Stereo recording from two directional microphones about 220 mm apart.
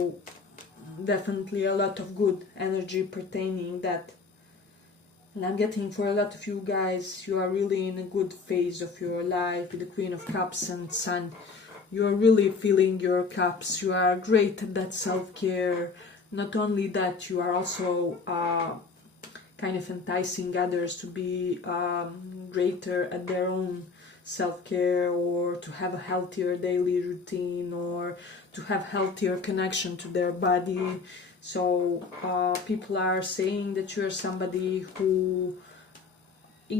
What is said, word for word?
definitely a lot of good energy pertaining that. And I'm getting for a lot of you guys, you are really in a good phase of your life with the Queen of Cups and Sun. You are really filling your cups. You are great at that self-care. Not only that, you are also uh, kind of enticing others to be um, greater at their own self-care, or to have a healthier daily routine, or to have healthier connection to their body. So uh, people are saying that you are somebody who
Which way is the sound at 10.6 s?
55° left (ahead or behind).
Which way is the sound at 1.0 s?
55° left (ahead or behind).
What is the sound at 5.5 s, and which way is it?
Speech, 50° left (ahead or behind).